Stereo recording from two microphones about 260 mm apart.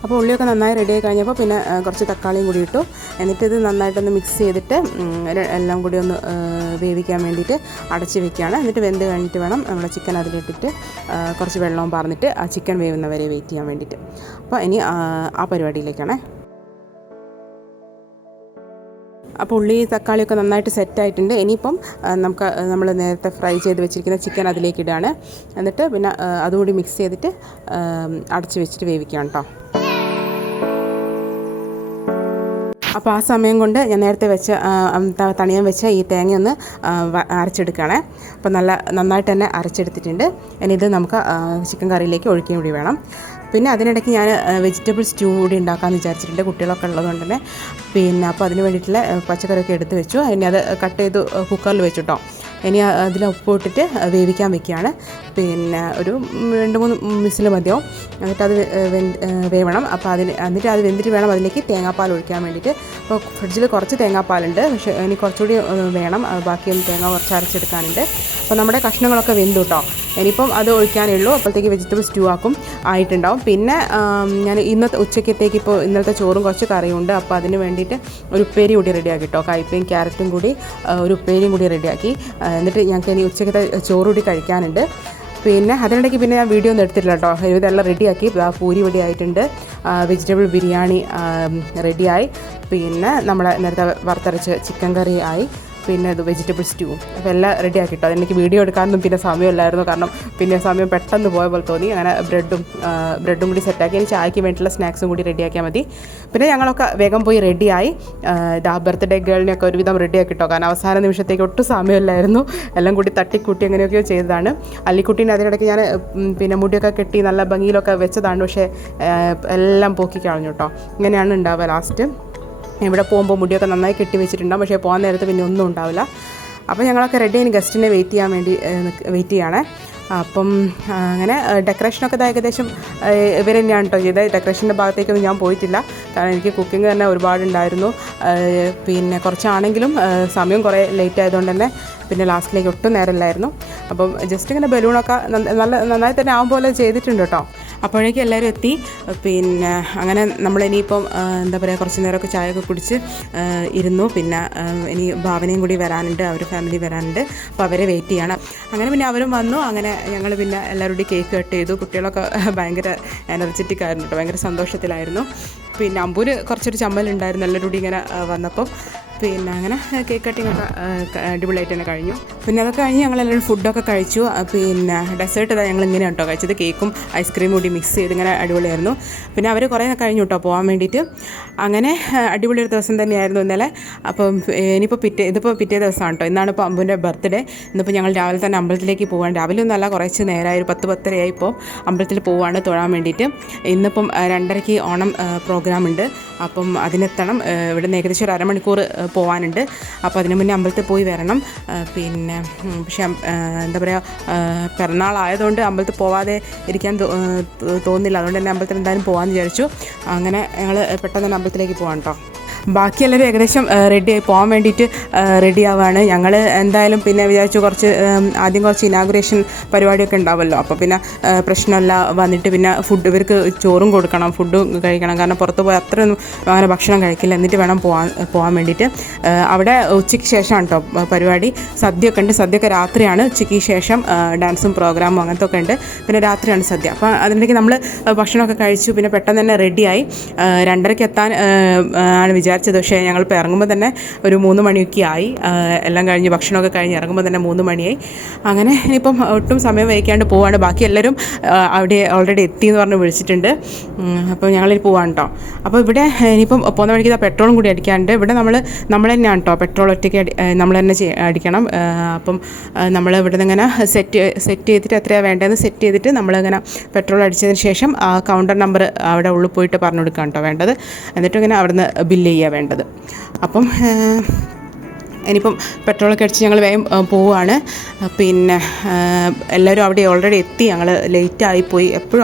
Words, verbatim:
അപ്പോൾ ഉള്ളിയൊക്കെ നന്നായി റെഡിയായി കഴിഞ്ഞപ്പോൾ പിന്നെ കുറച്ച് തക്കാളിയും കൂടി ഇട്ടു. എന്നിട്ട് ഇത് നന്നായിട്ടൊന്ന് മിക്സ് ചെയ്തിട്ട് എല്ലാം കൂടി ഒന്ന് വേവിക്കാൻ വേണ്ടിയിട്ട് അടച്ച് വെക്കുകയാണ്. എന്നിട്ട് വെന്ത് കഴിഞ്ഞിട്ട് വേണം നമ്മൾ ചിക്കൻ അതിലിട്ടിട്ട് കുറച്ച് വെള്ളവും പറഞ്ഞിട്ട് ആ ചിക്കൻ വേവുന്നവരെ വെയിറ്റ് ചെയ്യാൻ വേണ്ടിയിട്ട്. അപ്പോൾ ഇനി ആ പരിപാടിയിലേക്കാണ്. അപ്പോൾ ഉള്ളി തക്കാളിയൊക്കെ നന്നായിട്ട് സെറ്റായിട്ടുണ്ട്. ഇനിയിപ്പം നമുക്ക് നമ്മൾ നേരത്തെ ഫ്രൈ ചെയ്ത് വെച്ചിരിക്കുന്ന ചിക്കൻ അതിലേക്ക് ഇടുകയാണ്. എന്നിട്ട് പിന്നെ അതുകൂടി മിക്സ് ചെയ്തിട്ട് അടച്ച് വെച്ചിട്ട് വേവിക്കാം കേട്ടോ. അപ്പോൾ ആ സമയം കൊണ്ട് ഞാൻ നേരത്തെ വെച്ച തണിയാൻ വെച്ച ഈ തേങ്ങയൊന്ന് അരച്ചെടുക്കുകയാണ്. അപ്പോൾ നല്ല നന്നായിട്ട് തന്നെ അരച്ചെടുത്തിട്ടുണ്ട്. ഇനി ഇത് നമുക്ക് ചിക്കൻ കറിയിലേക്ക് ഒഴിക്കുകയും കൂടി വേണം. പിന്നെ അതിനിടയ്ക്ക് ഞാൻ വെജിറ്റബിൾ സ്റ്റൂ കൂടി ഉണ്ടാക്കാമെന്ന് വിചാരിച്ചിട്ടുണ്ട്, കുട്ടികളൊക്കെ ഉള്ളതുകൊണ്ട് തന്നെ. പിന്നെ അപ്പോൾ അതിന് വേണ്ടിയിട്ടുള്ള പച്ചക്കറിയൊക്കെ എടുത്ത് വെച്ചു. ഇനി അത് കട്ട് ചെയ്ത് കുക്കറിൽ വെച്ചു കേട്ടോ. ഇനി അതിൽ ഉപ്പ് ഇട്ടിട്ട് വേവിക്കാൻ വെക്കുകയാണ്. പിന്നെ ഒരു രണ്ട് മൂന്ന് വിസിൽ മതിയാവും. എന്നിട്ട് അത് വേവണം. അപ്പോൾ അതിന് എന്നിട്ട് അത് വെന്തിട്ട് വേണം അതിലേക്ക് തേങ്ങാപ്പാൽ ഒഴിക്കാൻ വേണ്ടിയിട്ട്. അപ്പോൾ ഫ്രിഡ്ജിൽ കുറച്ച് തേങ്ങാപ്പാലുണ്ട്, പക്ഷേ ഇനി കുറച്ചുകൂടി വേണം. ബാക്കിയൊന്ന് തേങ്ങ കുറച്ച് അരച്ചെടുക്കാനുണ്ട്. അപ്പോൾ നമ്മുടെ കഷ്ണങ്ങളൊക്കെ വെന്തു കേട്ടോ. ഇനിയിപ്പം അത് ഒഴിക്കാനേ ഉള്ളൂ. അപ്പോഴത്തേക്ക് വെജിറ്റബിൾ സ്റ്റൂ ആക്കും ആയിട്ടുണ്ടാവും. പിന്നെ ഞാൻ ഇന്നത്തെ ഉച്ചക്കത്തേക്ക് ഇപ്പോൾ ഇന്നലത്തെ ചോറും കുറച്ച് കറിയുണ്ട്. അപ്പോൾ അതിന് വേണ്ടിയിട്ട് ഒരു ഉപ്പേരി കൂടി റെഡിയാക്കി കേട്ടോ. കയ്പയും ക്യാരറ്റും കൂടി ഒരു ഉപ്പേരിയും കൂടി റെഡിയാക്കി. എന്നിട്ട് ഞങ്ങൾക്ക് ഇനി ഉച്ചക്കത്തെ ചോറ് കൂടി കഴിക്കാനുണ്ട്. പിന്നെ അതിനിടയ്ക്ക് പിന്നെ ഞാൻ വീഡിയോ ഒന്നും എടുത്തിട്ടില്ല കേട്ടോ. ഇതെല്ലാം റെഡിയാക്കി. പൂരി റെഡി ആയിട്ടുണ്ട്, വെജിറ്റബിൾ ബിരിയാണി റെഡിയായി, പിന്നെ നമ്മളെ നേരത്തെ വറുത്തരച്ച് ചിക്കൻ കറി ആയി, പിന്നെ ഇത് വെജിറ്റബിൾ സ്റ്റൂവും. അപ്പോൾ എല്ലാം റെഡി ആക്കിട്ടോ. അതെനിക്ക് വീഡിയോ എടുക്കാനൊന്നും പിന്നെ സമയമില്ലായിരുന്നു, കാരണം പിന്നെ സമയം പെട്ടെന്ന് പോയ പോലെ തോന്നി. അങ്ങനെ ബ്രെഡും ബ്രെഡും കൂടി സെറ്റാക്കി ഇനി ചായക്ക് വേണ്ടിയിട്ടുള്ള സ്നാക്സും കൂടി റെഡിയാക്കിയാൽ മതി. പിന്നെ ഞങ്ങളൊക്കെ വേഗം പോയി റെഡിയായി. ഇതാ ബർത്ത്ഡേ ഗേളിനെയൊക്കെ ഒരുവിധം റെഡി ആക്കിട്ടോ, കാരണം അവസാന നിമിഷത്തേക്ക് ഒട്ടും സമയമില്ലായിരുന്നു. എല്ലാം കൂടി തട്ടിക്കൂട്ടി അങ്ങനെയൊക്കെയോ ചെയ്തതാണ്. അല്ലിക്കുട്ടീനെ അതിനിടയ്ക്ക് ഞാൻ പിന്നെ മുടിയൊക്കെ കെട്ടി നല്ല ഭംഗിയിലൊക്കെ വെച്ചതാണ്, പക്ഷേ എല്ലാം പോക്കി കളഞ്ഞു കേട്ടോ. ഇങ്ങനെയാണ് ഉണ്ടാവുക ലാസ്റ്റ്. ഇവിടെ പോകുമ്പോൾ മുടിയൊക്കെ നന്നായി കെട്ടി വെച്ചിട്ടുണ്ടാകും, പക്ഷേ പോകാൻ നേരത്ത് പിന്നെ ഒന്നും ഉണ്ടാവില്ല. അപ്പോൾ ഞങ്ങളൊക്കെ റെഡി ആയി ഗസ്റ്റിനെ വെയിറ്റ് ചെയ്യാൻ വേണ്ടി വെയിറ്റ് ചെയ്യാണ്. അപ്പം അങ്ങനെ ഡെക്കറേഷനൊക്കെ ഏകദേശം ഇവർ തന്നെയാണ് കേട്ടോ ചെയ്തത്. ഡെക്കറേഷൻ്റെ ഭാഗത്തേക്കൊന്നും ഞാൻ പോയിട്ടില്ല, കാരണം എനിക്ക് കുക്കിംഗ് തന്നെ ഒരുപാടുണ്ടായിരുന്നു. പിന്നെ കുറച്ചാണെങ്കിലും സമയം കുറേ ലേറ്റ് ആയതുകൊണ്ട് തന്നെ പിന്നെ ലാസ്റ്റിലേക്ക് ഒട്ടും നേരമില്ലായിരുന്നു. അപ്പം ജസ്റ്റ് ഇങ്ങനെ ബലൂണൊക്കെ നല്ല നന്നായി തന്നെ ആവും പോലെ ചെയ്തിട്ടുണ്ട് കേട്ടോ. അപ്പോഴേക്കും എല്ലാവരും എത്തി. പിന്നെ അങ്ങനെ നമ്മളിനിയിപ്പം എന്താ പറയുക കുറച്ച് നേരമൊക്കെ ചായയൊക്കെ കുടിച്ച് ഇരുന്നു. പിന്നെ ഇനി ഭാവനയും കൂടി വരാനുണ്ട്, അവർ ഫാമിലി വരാനുണ്ട്. അപ്പോൾ അവരെ വെയിറ്റ് ചെയ്യണം. അങ്ങനെ പിന്നെ അവരും വന്നു. അങ്ങനെ ഞങ്ങൾ പിന്നെ എല്ലാവരുടെയും കേക്ക് കട്ട് ചെയ്തു. കുട്ടികളൊക്കെ ഭയങ്കര എനർജറ്റിക് ആയിരുന്നു കേട്ടോ, ഭയങ്കര സന്തോഷത്തിലായിരുന്നു. പിന്നെ അമ്പൂര് കുറച്ചൊരു ചമ്മലുണ്ടായിരുന്നു എല്ലാവരും കൂടി ഇങ്ങനെ വന്നപ്പം. പിന്നെ അങ്ങനെ കേക്ക് കട്ടിങ്ങൊക്കെ അടിപൊളിയായിട്ട് തന്നെ കഴിഞ്ഞു. പിന്നെ അതൊക്കെ കഴിഞ്ഞ് ഞങ്ങളെല്ലാവരും ഫുഡൊക്കെ കഴിച്ചു. പിന്നെ ഡെസേർട്ട് ഇതാ ഞങ്ങൾ ഇങ്ങനെ കേട്ടോ കഴിച്ചത്, കേക്കും ഐസ്ക്രീമും കൂടി മിക്സ് ചെയ്ത് ഇങ്ങനെ അടിപൊളിയായിരുന്നു. പിന്നെ അവർ കുറേ കഴിഞ്ഞു കേട്ടോ പോകാൻ വേണ്ടിയിട്ട്. അങ്ങനെ അടിപൊളി ഒരു ദിവസം തന്നെയായിരുന്നു ഇന്നലെ. അപ്പം ഇനിയിപ്പോൾ പിറ്റേ ഇതിപ്പോൾ പിറ്റേ ദിവസമാണ് കേട്ടോ. ഇന്നാണ് ഇപ്പോൾ അമ്പൂൻ്റെ ബർത്ത്ഡേ. ഇന്നിപ്പോൾ ഞങ്ങൾ രാവിലെ തന്നെ അമ്പലത്തിലേക്ക് പോകാൻ, രാവിലെ ഒന്നല്ല കുറച്ച് നേരമായി, ഒരു പത്ത് പത്തരയായി ഇപ്പോൾ അമ്പലത്തിൽ പോവാണ് തൊഴാൻ വേണ്ടിയിട്ട്. ഇന്നിപ്പം രണ്ടരയ്ക്ക് ഓണം പ്രോഗ്രാം ഉണ്ട്. അപ്പം അതിനെത്തണം. ഇവിടെ നിന്ന് ഏകദേശം ഒരു അരമണിക്കൂർ പോകാനുണ്ട്. അപ്പോൾ അതിന് മുന്നേ അമ്പലത്തിൽ പോയി വരണം. പിന്നെ പക്ഷേ എന്താ പറയുക, പിറന്നാളായതുകൊണ്ട് അമ്പലത്തിൽ പോവാതെ ഇരിക്കാൻ തോന്നില്ല. അതുകൊണ്ട് തന്നെ അമ്പലത്തിൽ എന്തായാലും പോകാമെന്ന് വിചാരിച്ചു. അങ്ങനെ ഞങ്ങൾ പെട്ടെന്ന് തന്നെ അമ്പലത്തിലേക്ക് പോകാം കേട്ടോ. ബാക്കി എല്ലാവരും ഏകദേശം റെഡിയായി പോകാൻ വേണ്ടിയിട്ട് റെഡി ആവുകയാണ്. ഞങ്ങൾ എന്തായാലും പിന്നെ വിചാരിച്ചു കുറച്ച് ആദ്യം കുറച്ച് ഇനാഗുറേഷൻ പരിപാടിയൊക്കെ ഉണ്ടാവുമല്ലോ. അപ്പോൾ പിന്നെ പ്രശ്നമല്ല, വന്നിട്ട് പിന്നെ ഫുഡ് ഇവർക്ക് ചോറും കൊടുക്കണം, ഫുഡും കഴിക്കണം, കാരണം പുറത്ത് പോയി അത്രയൊന്നും അങ്ങനെ ഭക്ഷണം കഴിക്കില്ല. എന്നിട്ട് വേണം പോകാൻ പോകാൻ വേണ്ടിയിട്ട്. അവിടെ ഉച്ചയ്ക്ക് ശേഷമാണ് കേട്ടോ പരിപാടി. സദ്യയൊക്കെ ഉണ്ട്. സദ്യയൊക്കെ രാത്രിയാണ്. ഉച്ചയ്ക്ക് ശേഷം ഡാൻസും പ്രോഗ്രാമും അങ്ങനത്തെ ഒക്കെ ഉണ്ട്. പിന്നെ രാത്രിയാണ് സദ്യ. അപ്പോൾ അതിനിടയ്ക്ക് നമ്മൾ ഭക്ഷണമൊക്കെ കഴിച്ചു. പിന്നെ പെട്ടെന്ന് തന്നെ റെഡിയായി. രണ്ടരയ്ക്ക് എത്താൻ ആണ് വിചാരിച്ചത്. പക്ഷേ ഞങ്ങൾ ഇപ്പോൾ ഇറങ്ങുമ്പോൾ തന്നെ ഒരു മൂന്ന് മണിയൊക്കെ ആയി. എല്ലാം കഴിഞ്ഞ് ഭക്ഷണമൊക്കെ കഴിഞ്ഞ് ഇറങ്ങുമ്പോൾ തന്നെ മൂന്ന് മണിയായി. അങ്ങനെ ഇനിയിപ്പം ഒട്ടും സമയം വയ്ക്കാണ്ട് പോവാണ്. ബാക്കി എല്ലാവരും അവിടെ ഓൾറെഡി എത്തി എന്ന് പറഞ്ഞ് വിളിച്ചിട്ടുണ്ട്. അപ്പോൾ ഞങ്ങളിൽ പോവാണ് കേട്ടോ. അപ്പോൾ ഇവിടെ ഇനിയിപ്പം പോകുന്ന വഴിക്ക് പെട്രോളും കൂടി അടിക്കാനുണ്ട്. ഇവിടെ നമ്മൾ നമ്മൾ തന്നെയാണ് കേട്ടോ പെട്രോൾ ഒറ്റയ്ക്ക് അടി നമ്മൾ തന്നെ അടിക്കണം. അപ്പം നമ്മൾ ഇവിടെ നിന്ന് ഇങ്ങനെ സെറ്റ് സെറ്റ് ചെയ്തിട്ട് എത്രയാണ് വേണ്ടതെന്ന് സെറ്റ് ചെയ്തിട്ട് നമ്മളിങ്ങനെ പെട്രോൾ അടിച്ചതിന് ശേഷം ആ കൗണ്ടർ നമ്പർ അവിടെ ഉള്ളിൽ പോയിട്ട് പറഞ്ഞു കൊടുക്കാം കേട്ടോ വേണ്ടത്. എന്നിട്ട് ഇങ്ങനെ അവിടെ നിന്ന് ബില്ല് ചെയ്യുക വേണ്ടത്. അപ്പം ഇനിയിപ്പം പെട്രോളൊക്കെ അടിച്ച് ഞങ്ങൾ വേഗം പോവുകയാണ്. പിന്നെ എല്ലാവരും അവിടെ ഓൾറെഡി എത്തി. ഞങ്ങൾ ലേറ്റായിപ്പോയി. എപ്പോഴും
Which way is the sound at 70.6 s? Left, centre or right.
Centre.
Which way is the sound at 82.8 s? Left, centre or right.
Centre.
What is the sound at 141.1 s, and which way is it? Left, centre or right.
Speech, centre.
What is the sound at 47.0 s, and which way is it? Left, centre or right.
Speech, centre.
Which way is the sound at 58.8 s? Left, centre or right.
Centre.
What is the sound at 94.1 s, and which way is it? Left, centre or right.
Speech, centre.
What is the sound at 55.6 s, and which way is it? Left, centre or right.
Speech, centre.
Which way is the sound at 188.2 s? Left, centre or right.
Centre.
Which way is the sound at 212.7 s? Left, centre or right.
Centre.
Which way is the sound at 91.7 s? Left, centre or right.
Centre.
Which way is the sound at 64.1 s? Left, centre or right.
Centre.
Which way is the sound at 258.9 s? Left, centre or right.
Centre.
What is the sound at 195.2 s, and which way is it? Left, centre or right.
Speech, centre.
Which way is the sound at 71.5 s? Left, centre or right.
Centre.